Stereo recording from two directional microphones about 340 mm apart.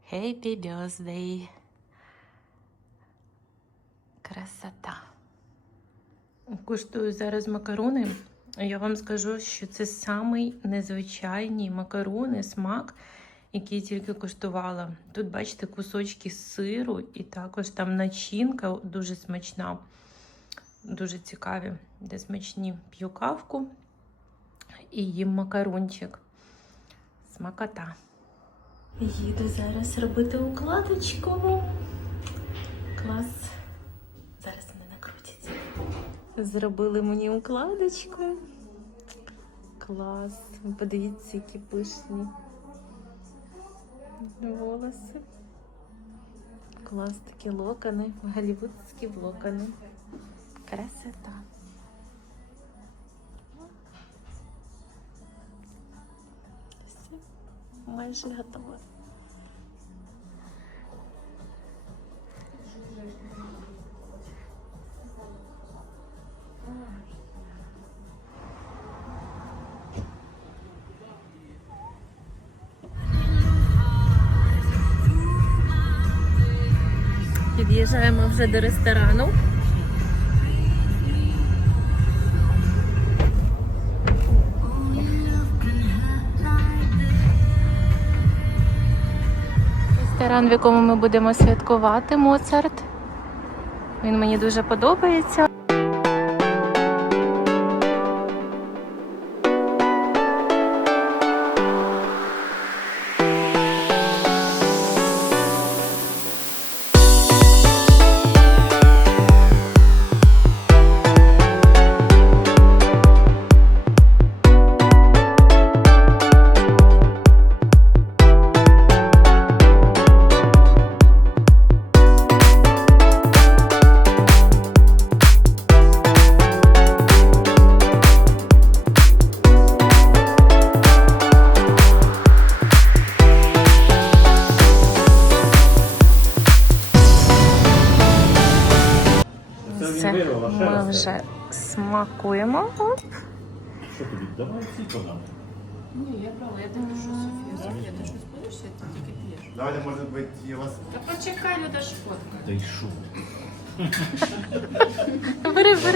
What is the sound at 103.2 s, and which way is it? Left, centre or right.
Music, centre.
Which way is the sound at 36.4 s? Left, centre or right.
Left.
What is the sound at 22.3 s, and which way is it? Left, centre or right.
Speech, centre.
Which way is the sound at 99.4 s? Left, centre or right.
Centre.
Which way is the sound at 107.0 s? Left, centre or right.
Centre.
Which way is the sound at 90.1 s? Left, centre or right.
Centre.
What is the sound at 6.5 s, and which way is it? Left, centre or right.
Speech, centre.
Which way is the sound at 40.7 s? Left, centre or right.
Left.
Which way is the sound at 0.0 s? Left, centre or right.
Centre.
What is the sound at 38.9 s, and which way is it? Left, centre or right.
Music, centre.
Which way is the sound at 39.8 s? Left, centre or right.
Left.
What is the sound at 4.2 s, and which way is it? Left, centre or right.
Speech, centre.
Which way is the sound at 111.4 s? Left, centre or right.
Centre.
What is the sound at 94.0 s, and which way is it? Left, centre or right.
Music, centre.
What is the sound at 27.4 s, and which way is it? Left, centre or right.
Speech, centre.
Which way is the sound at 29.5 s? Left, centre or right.
Left.